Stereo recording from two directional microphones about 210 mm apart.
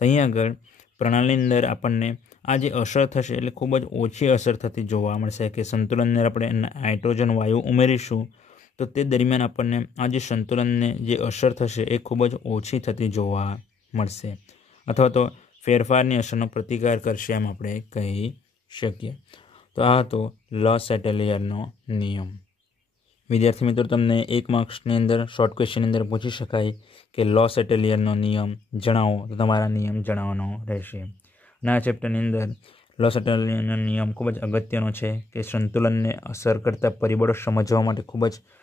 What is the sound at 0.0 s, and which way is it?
Speech, 35° left (ahead or behind).